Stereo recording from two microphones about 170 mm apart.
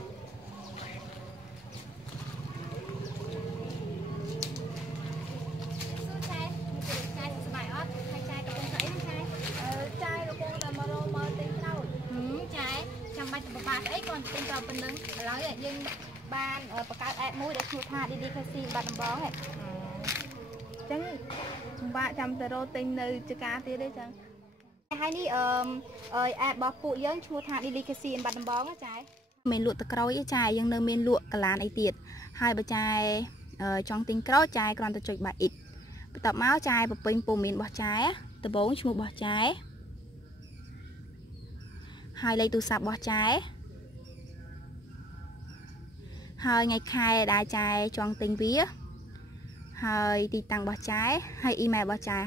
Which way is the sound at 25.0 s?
15° right (ahead or behind).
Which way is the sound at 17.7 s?
15° right (ahead or behind).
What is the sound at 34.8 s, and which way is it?
A woman's voice, 20° left (ahead or behind).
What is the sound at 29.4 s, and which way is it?
Speech, 25° left (ahead or behind).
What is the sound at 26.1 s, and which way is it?
Speech, 25° right (ahead or behind).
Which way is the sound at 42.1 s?
25° left (ahead or behind).